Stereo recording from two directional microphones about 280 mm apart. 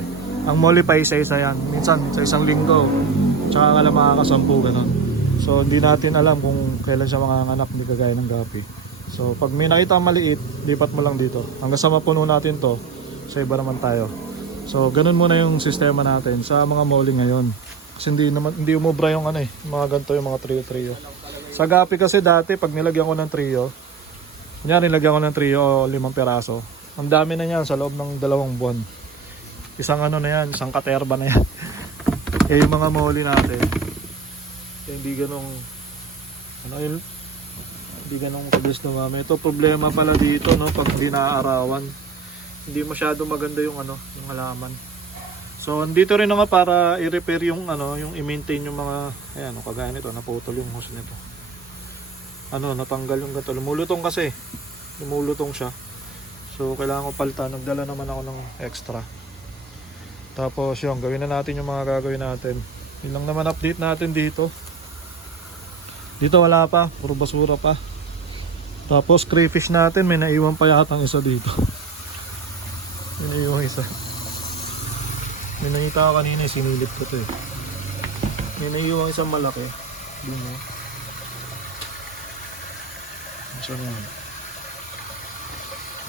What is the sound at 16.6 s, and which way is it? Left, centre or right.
Speech, left.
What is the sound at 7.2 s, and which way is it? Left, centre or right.
Speech, left.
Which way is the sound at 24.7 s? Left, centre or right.
Centre.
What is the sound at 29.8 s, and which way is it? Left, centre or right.
Speech, centre.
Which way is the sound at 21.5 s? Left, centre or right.
Centre.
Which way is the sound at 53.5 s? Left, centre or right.
Centre.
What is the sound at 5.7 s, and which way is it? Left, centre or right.
Speech, centre.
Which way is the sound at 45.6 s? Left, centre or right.
Centre.